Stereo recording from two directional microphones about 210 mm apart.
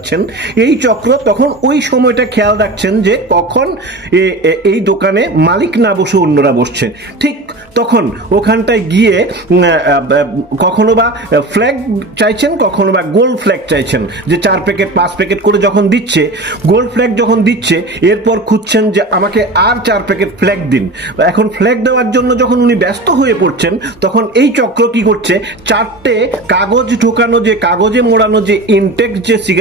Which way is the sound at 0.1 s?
55° right (ahead or behind).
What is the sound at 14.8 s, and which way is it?
Speech, 55° right (ahead or behind).